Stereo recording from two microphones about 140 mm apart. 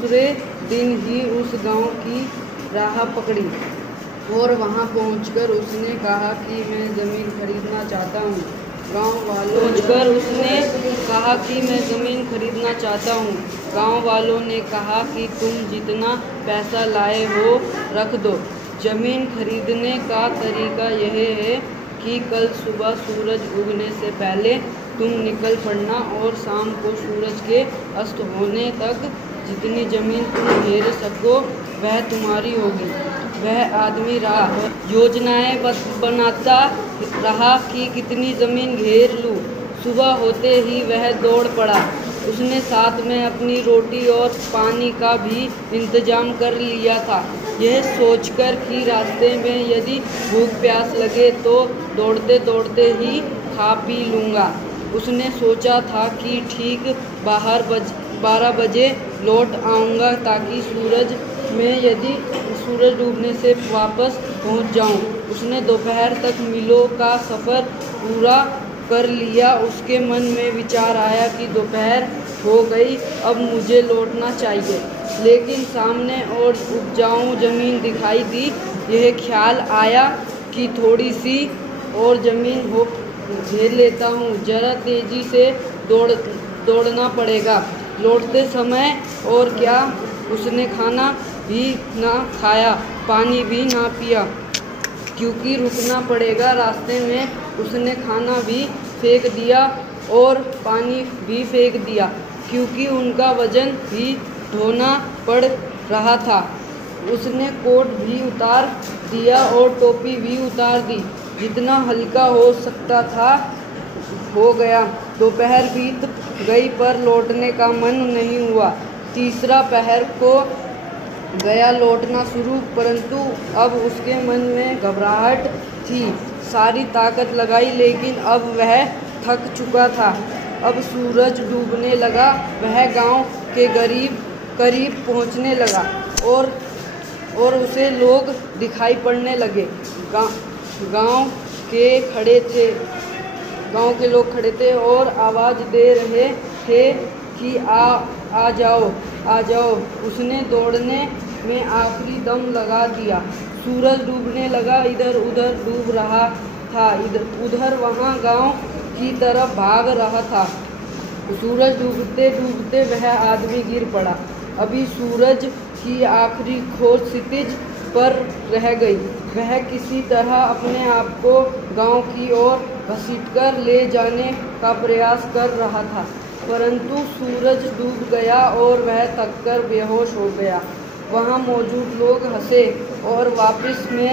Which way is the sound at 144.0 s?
70° right (ahead or behind).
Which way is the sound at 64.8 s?
70° right (ahead or behind).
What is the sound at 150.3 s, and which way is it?
Speech, 90° right.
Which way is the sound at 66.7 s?
80° right.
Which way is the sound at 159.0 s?
90° right.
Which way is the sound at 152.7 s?
85° right.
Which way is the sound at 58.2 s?
70° right (ahead or behind).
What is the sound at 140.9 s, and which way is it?
A man's voice, 60° right (ahead or behind).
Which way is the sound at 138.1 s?
65° right (ahead or behind).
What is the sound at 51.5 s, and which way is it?
A woman's voice, 60° right (ahead or behind).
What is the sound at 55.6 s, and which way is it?
Speech, 55° right (ahead or behind).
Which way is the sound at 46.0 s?
55° right (ahead or behind).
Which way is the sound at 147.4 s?
90° right.